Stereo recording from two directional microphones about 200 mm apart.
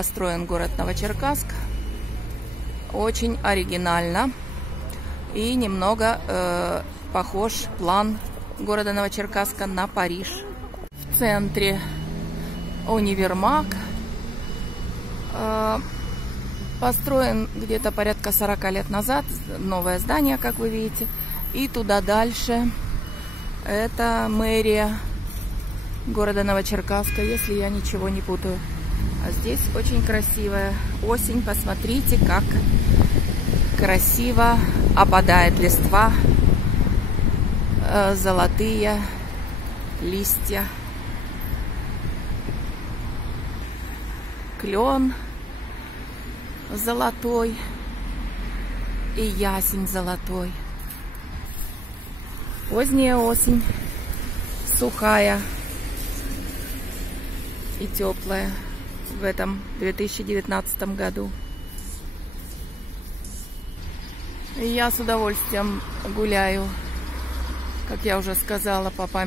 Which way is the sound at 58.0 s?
5° left (ahead or behind).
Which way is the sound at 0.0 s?
Centre (ahead or behind).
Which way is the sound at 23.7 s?
Centre (ahead or behind).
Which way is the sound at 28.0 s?
10° left (ahead or behind).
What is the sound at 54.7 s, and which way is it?
Speech, centre (ahead or behind).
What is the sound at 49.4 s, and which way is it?
Speech, centre (ahead or behind).